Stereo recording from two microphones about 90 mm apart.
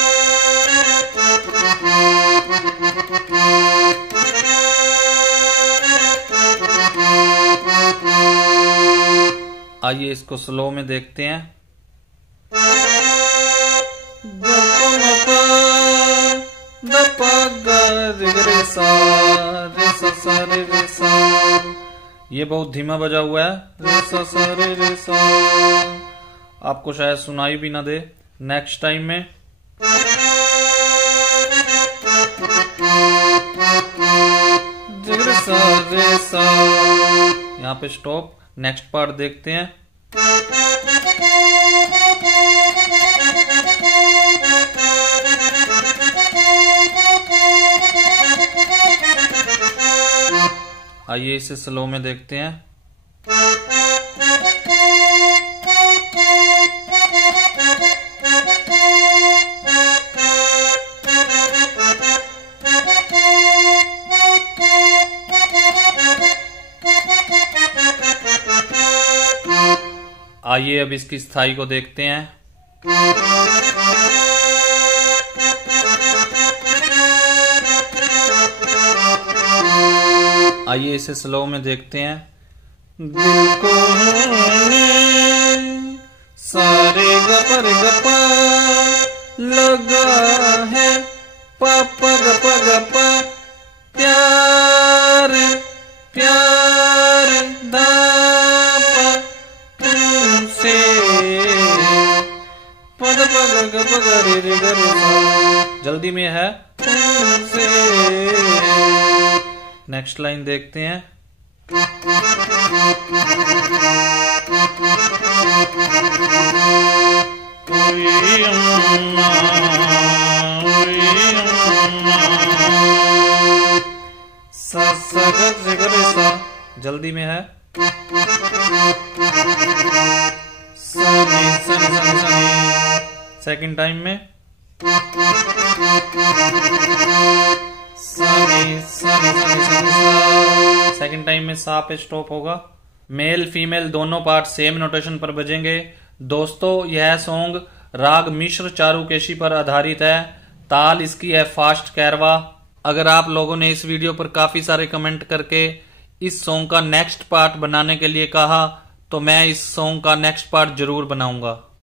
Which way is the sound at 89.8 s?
45° right (ahead or behind).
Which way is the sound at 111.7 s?
55° right (ahead or behind).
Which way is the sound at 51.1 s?
25° right (ahead or behind).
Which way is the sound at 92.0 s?
50° right (ahead or behind).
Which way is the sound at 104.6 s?
50° right (ahead or behind).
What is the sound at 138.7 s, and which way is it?
Accordion, 30° right (ahead or behind).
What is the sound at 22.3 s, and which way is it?
A man's voice, 15° right (ahead or behind).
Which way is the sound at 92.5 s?
50° right (ahead or behind).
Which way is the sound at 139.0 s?
50° right (ahead or behind).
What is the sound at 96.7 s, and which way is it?
Music, 50° right (ahead or behind).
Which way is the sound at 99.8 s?
50° right (ahead or behind).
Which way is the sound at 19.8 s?
55° right (ahead or behind).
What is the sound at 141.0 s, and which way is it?
Speech, 25° right (ahead or behind).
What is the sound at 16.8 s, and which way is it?
Accordion, 50° right (ahead or behind).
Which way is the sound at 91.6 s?
35° right (ahead or behind).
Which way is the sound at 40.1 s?
55° right (ahead or behind).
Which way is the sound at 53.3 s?
55° right (ahead or behind).